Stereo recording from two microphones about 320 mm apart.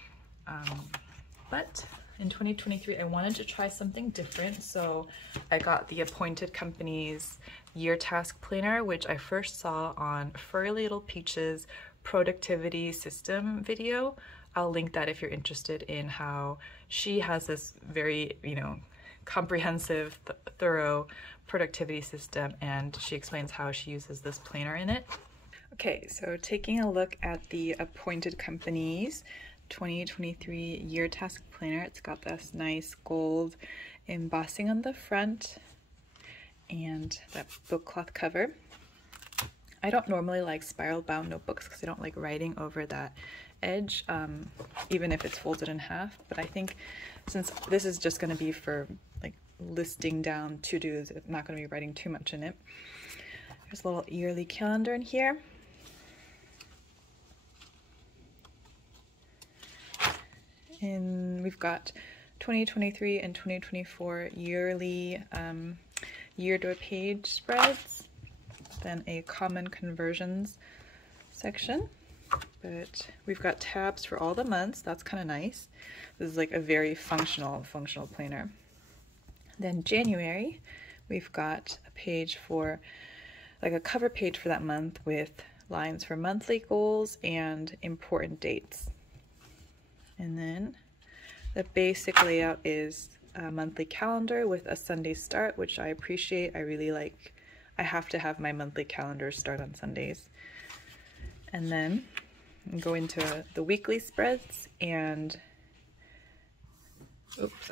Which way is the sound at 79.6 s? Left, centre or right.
Centre.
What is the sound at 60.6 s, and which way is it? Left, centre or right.
Speech, centre.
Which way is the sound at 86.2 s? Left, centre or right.
Centre.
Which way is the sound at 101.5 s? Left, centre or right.
Centre.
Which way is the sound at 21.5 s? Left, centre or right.
Centre.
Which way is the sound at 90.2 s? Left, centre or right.
Centre.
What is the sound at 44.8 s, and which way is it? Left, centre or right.
Speech, centre.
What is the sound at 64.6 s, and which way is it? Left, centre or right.
Speech, centre.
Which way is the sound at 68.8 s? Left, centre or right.
Centre.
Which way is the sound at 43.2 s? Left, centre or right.
Centre.